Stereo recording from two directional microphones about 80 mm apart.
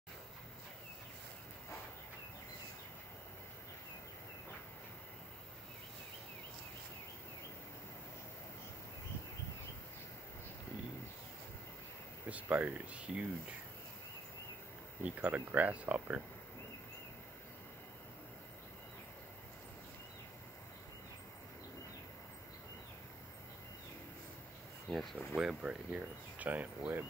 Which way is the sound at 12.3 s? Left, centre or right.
Centre.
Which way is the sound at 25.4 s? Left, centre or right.
Centre.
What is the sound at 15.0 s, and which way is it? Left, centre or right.
Speech, centre.